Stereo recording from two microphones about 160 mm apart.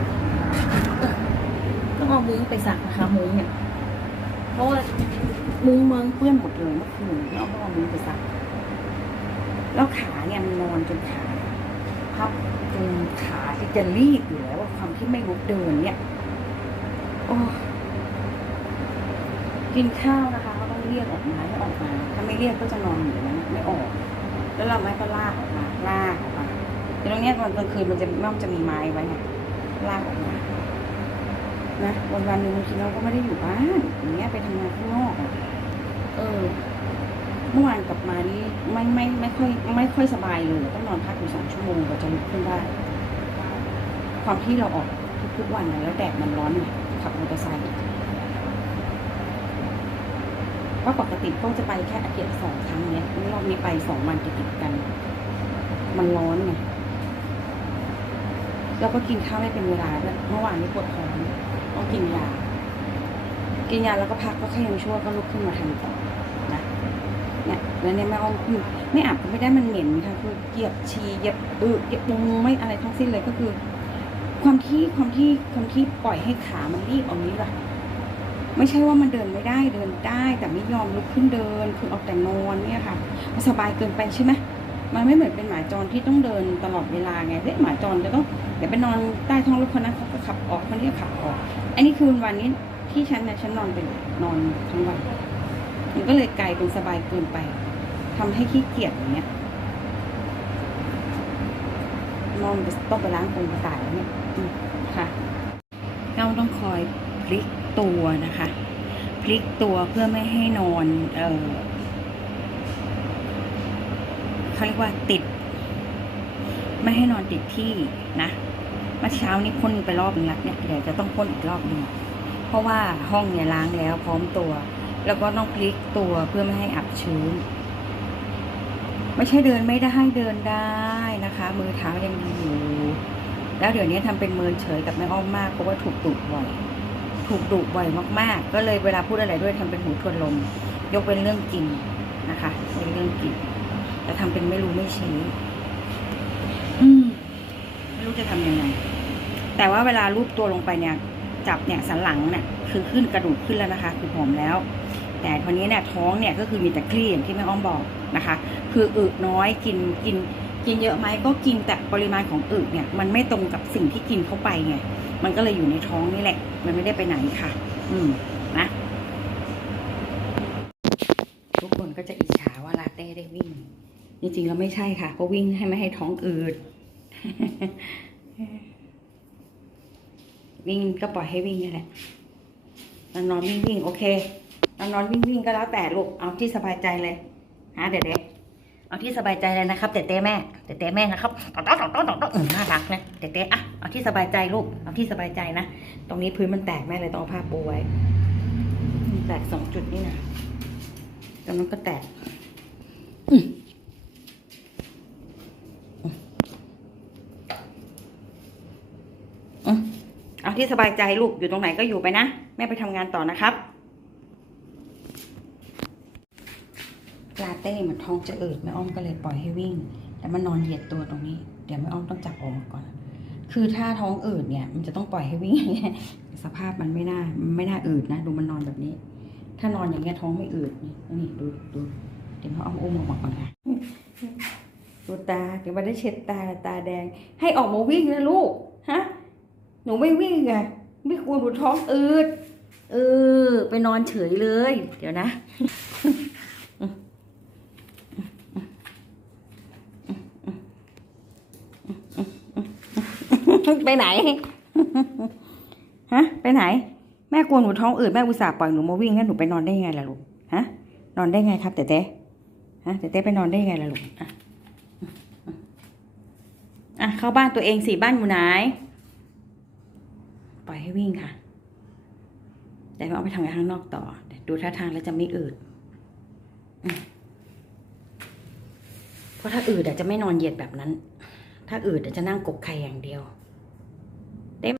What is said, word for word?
ต้องเอามุ้งไปซักนะคะมุ้งเนี่ยเพราะว่ามุ้งเมืองเปื้อนหมดเลยเมื่อคืนเราต้องเอามุ้งไปซักแล้วขาเนี่ยมันนอนจนขาพับจนขาที่จะรีบอยู่แล้วว่าความที่ไม่ลุกเดินเนี่ยโอ้กินข้าวนะคะก็ต้องเรียกออกมาให้ออกมาถ้าไม่เรียกก็จะนอนอยู่นะไม่ออกแล้วเราไม่ก็ลากออกมาลากออกมาแต่ตรงนี้ตอนกลางคืนมันจะมันจะมีไม้ไว้เนี่ยลากออกมานะวันวันหนึ่งบางทีเราก็ไม่ได้อยู่บ้านอย่างเงี้ยไปทำงานข้างนอกเออเมื่อวานกลับมานี่ไม่ไม่ไม่ค่อยไม่ค่อยสบายเลยต้องนอนพักอยู่สองชั่วโมงกว่าจะลุกขึ้นได้ความที่เราออกทุกๆวันแล้วแดดมันร้อนไงขับมอเตอร์ไซค์ว่าปกติก็จะไปแค่อาทิตย์สองครั้งเนี้ยรอบนี้ไปสองวันติดๆกันมันร้อนไงแล้วก็กินข้าวไม่เป็นเวลาด้วยเมื่อวานนี้ปวดท้องต้องกินยากินยาแล้วก็พักก็แค่ยังชั่วก็ลุกขึ้นมาทำต่อนะเนี่ยแล้วเนี่ยแม่อ้อมคือไม่อาบก็ไม่ได้มันเหม็นค่ะคือเหยียบฉี่เหยียบอึเหยียบปุงไม่อะไรทั้งสิ้นเลยก็คือความที่ความที่ความที่ปล่อยให้ขามันรีบเอานี้แบบไม่ใช่ว่ามันเดินไม่ได้เดินได้แต่ไม่ยอมลุกขึ้นเดินคือเอาแต่นอนเนี่ยค่ะมันสบายเกินไปใช่ไหมมันไม่เหมือนเป็นหมาจรที่ต้องเดินตลอดเวลาไงเด็กหมาจรจะต้องเดี๋ยวไปนอนใต้ท้องรถคนนั้นเขาก็ขับออกคนนี้ก็ขับออกอันนี้คือวันนี้ที่ฉันเนี่ยฉันนอนเป็นนอนทั้งวันมันก็เลยกลายเป็นสบายเกินไปทำให้ขี้เกียจอย่างเงี้ยนอนต้องไปล้างกรงกระต่ายแล้วเนี่ยค่ะเราต้องคอยพลิกตัวนะคะพลิกตัวเพื่อไม่ให้นอนเออเขาเรียกว่าติดไม่ให้นอนติดที่นะเมื่อเช้านี้พ่นไปรอบนึงแล้วเนี่ยเดี๋ยวจะต้องพ่นอีกรอบนึงเพราะว่าห้องเนี่ยล้างแล้วพร้อมตัวแล้วก็ต้องพลิกตัวเพื่อไม่ให้อับชื้นไม่ใช่เดินไม่ได้ให้เดินได้นะคะมือเท้ายังดีอยู่แล้วเดี๋ยวนี้ทำเป็นเมินเฉยกับแม่อ้อมมากเพราะว่าถูกดุบ่อยถูกดุบ่อยมากๆก็เลยเวลาพูดอะไรด้วยทำเป็นหูทวนลมยกเป็นเรื่องกินนะคะเป็นเรื่องกินแต่ทำเป็นไม่รู้ไม่ชี้อืมไม่รู้จะทำยังไงแต่ว่าเวลาลูบตัวลงไปเนี่ยจับเนี่ยสันหลังเนี่ยคือขึ้นกระดูกขึ้นแล้วนะคะคือผอมแล้วแต่คนนี้เนี่ยท้องเนี่ยก็คือมีแต่คลี่อย่างที่แม่อ้อมบอกนะคะคืออึน้อยกินกินกินเยอะไหมก็กินแต่ปริมาณของอึเนี่ยมันไม่ตรงกับสิ่งที่กินเข้าไปไงมันก็เลยอยู่ในท้องนี่แหละมันไม่ได้ไปไหนค่ะอืมนะทุกคนก็จะอิจฉาว่าลาเต้ได้วิ่งจริงๆแล้วไม่ใช่ค่ะก็วิ่งให้ไม่ให้ท้องอืด วิ่งก็ปล่อยให้วิ่งนี่แหละตอนนอนวิ่งวิ่งโอเคตอนนอนวิ่งวิ่งก็แล้วแต่ลูกเอาที่สบายใจเลยฮะเด็กๆเอาที่สบายใจเลยนะครับเต๋เต้แม่เต๋เต้แม่นะครับต่อต่อต่อต่อต่อต่อน่ารักนะเต๋เต้อะเอาที่สบายใจลูกเอาที่สบายใจนะตรงนี้พื้นมันแตกแม่เลยต้องเอาผ้าปูไว้แตกสองจุดนี่นะตรงนั้นก็แตกเอาที่สบายใจลูกอยู่ตรงไหนก็อยู่ไปนะแม่ไปทำงานต่อนะครับลาเต้มันท้องจะอืดแม่อ้อมก็เลยปล่อยให้วิ่งแต่มันนอนเหยียดตัวตรงนี้เดี๋ยวแม่อ้อมต้องจับออกมาก่อนคือถ้าท้องอืดเนี่ยมันจะต้องปล่อยให้วิ่งอย่างเงี้ยสภาพมันไม่น่าไม่น่าอืดนะดูมันนอนแบบนี้ถ้านอนอย่างเงี้ยท้องไม่อืดนี่ดูดูเดี๋ยวแม่อ้อมอุ้มออกมาก่อนค่ะดูตาเดี๋ยวมันได้เช็ดตาตาแดงให้ออกมาวิ่งนะลูกฮะหนูไม่วิ่งไงไม่กลัวหนูท้องอืดเออไปนอนเฉยเลยเดี๋ยวนะไปไหนฮะไปไหนแม่กลัวหนูท้องอืดแม่อุตส่าห์ปล่อยหนูมาวิ่งงั้นหนูไปนอนได้ยังไงล่ะลูกฮะนอนได้ไงครับเต้เต้ฮะเต้เต้ไปนอนได้ยังไงล่ะลูกอ่ะอ่ะเข้าบ้านตัวเองสิบ้านอยู่ไหนปล่อยให้วิ่งค่ะแต่เอาไปทำงานข้างนอกต่อดูท่าทางแล้วจะไม่อืดเพราะถ้าอืดอาจจะไม่นอนเหยียดแบบนั้นถ้าอืดอาจจะนั่งกกไข่อย่างเดียวได้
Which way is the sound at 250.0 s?
Centre (ahead or behind).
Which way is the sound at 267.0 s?
5° left (ahead or behind).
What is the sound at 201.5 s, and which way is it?
Speech, 20° left (ahead or behind).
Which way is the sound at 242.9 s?
15° left (ahead or behind).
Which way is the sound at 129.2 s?
10° left (ahead or behind).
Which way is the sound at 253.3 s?
15° left (ahead or behind).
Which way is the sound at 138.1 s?
15° left (ahead or behind).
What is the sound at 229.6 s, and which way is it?
A woman's voice, 5° right (ahead or behind).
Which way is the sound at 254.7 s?
15° left (ahead or behind).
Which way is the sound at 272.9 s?
Centre (ahead or behind).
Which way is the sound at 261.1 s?
15° left (ahead or behind).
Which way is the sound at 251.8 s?
Centre (ahead or behind).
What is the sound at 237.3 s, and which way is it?
A woman's voice, centre (ahead or behind).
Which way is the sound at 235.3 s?
Centre (ahead or behind).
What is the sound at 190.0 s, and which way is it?
A woman's voice, 10° left (ahead or behind).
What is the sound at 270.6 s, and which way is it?
Speech, centre (ahead or behind).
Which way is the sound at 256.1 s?
5° left (ahead or behind).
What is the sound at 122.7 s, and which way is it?
Speech, 10° left (ahead or behind).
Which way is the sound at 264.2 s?
Centre (ahead or behind).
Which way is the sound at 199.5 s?
30° left (ahead or behind).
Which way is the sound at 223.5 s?
Centre (ahead or behind).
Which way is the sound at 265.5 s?
5° right (ahead or behind).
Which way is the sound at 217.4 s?
Centre (ahead or behind).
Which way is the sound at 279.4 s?
5° right (ahead or behind).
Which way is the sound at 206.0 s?
50° left (ahead or behind).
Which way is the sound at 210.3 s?
10° left (ahead or behind).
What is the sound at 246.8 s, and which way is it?
A woman's voice, centre (ahead or behind).